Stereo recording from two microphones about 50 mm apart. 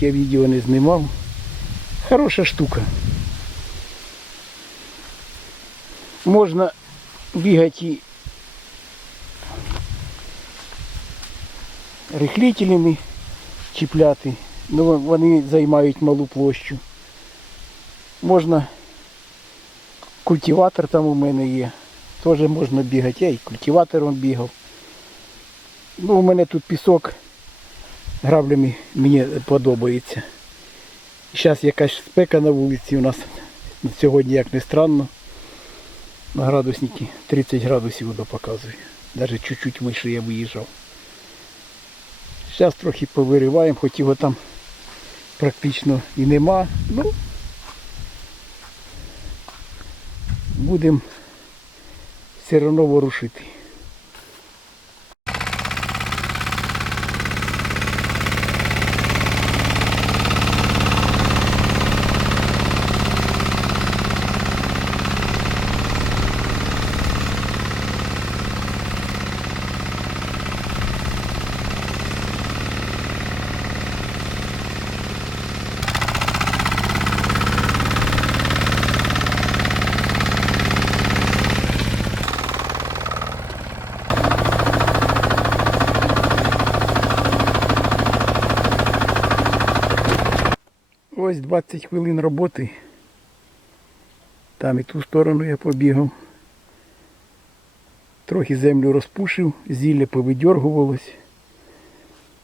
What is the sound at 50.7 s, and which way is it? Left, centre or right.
Speech, centre.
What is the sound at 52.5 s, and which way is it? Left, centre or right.
Speech, centre.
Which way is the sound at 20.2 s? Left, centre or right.
Centre.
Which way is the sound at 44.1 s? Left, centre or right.
Centre.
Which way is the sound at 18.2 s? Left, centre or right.
Centre.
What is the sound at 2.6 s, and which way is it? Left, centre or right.
Speech, centre.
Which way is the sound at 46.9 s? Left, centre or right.
Right.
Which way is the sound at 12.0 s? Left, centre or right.
Centre.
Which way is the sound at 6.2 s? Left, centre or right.
Right.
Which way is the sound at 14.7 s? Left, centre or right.
Centre.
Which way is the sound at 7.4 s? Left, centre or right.
Centre.